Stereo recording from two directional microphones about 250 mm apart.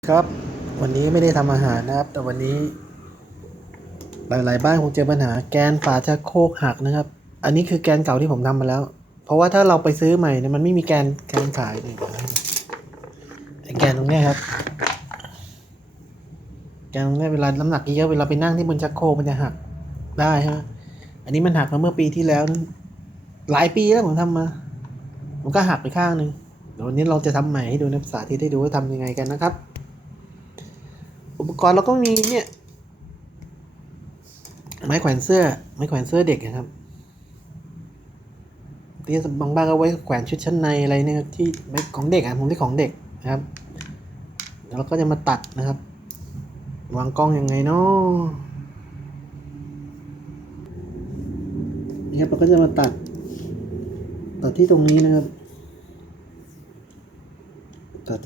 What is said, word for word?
ครับวันนี้ไม่ได้ทำอาหารนะครับแต่วันนี้หลายๆบ้านคงเจอปัญหาแกนฝาชักโครกหักนะครับอันนี้คือแกนเก่าที่ผมทำมาแล้วเพราะว่าถ้าเราไปซื้อใหม่เนี่ยมันไม่มีแกนแกนขายเลยไอ้แกนตรงนี้ครับแกนตรงนี้เวลาน้ำหนักเยอะเวลาไปนั่งที่บนชักโครกมันจะหักได้ฮะอันนี้มันหักมาเมื่อปีที่แล้วหลายปีแล้วผมทำมามันก็หักไปข้างนึงเดี๋ยววันนี้เราจะทำใหม่ให้ดูนะสาธิตให้ดูว่าทำยังไงกันนะครับอุปกรณ์เราก็มีเนี่ยไม้แขวนเสื้อไม้แขวนเสื้อเด็กนะครับที่บางบ้านก็ไว้แขวนชุดชั้นในอะไรเนี่ยที่ไม้ของเด็กอ่ะผมที่ของเด็กนะครับแล้วเราก็จะมาตัดนะครับวางกล้องยังไงเนาะนี่ครับเราก็จะมาตัดตัดที่ตรงนี้นะครับ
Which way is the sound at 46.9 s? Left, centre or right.
Centre.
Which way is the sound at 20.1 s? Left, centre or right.
Centre.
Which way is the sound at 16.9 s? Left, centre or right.
Centre.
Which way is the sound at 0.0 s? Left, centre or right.
Centre.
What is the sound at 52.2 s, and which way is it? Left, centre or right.
Speech, left.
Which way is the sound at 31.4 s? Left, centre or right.
Centre.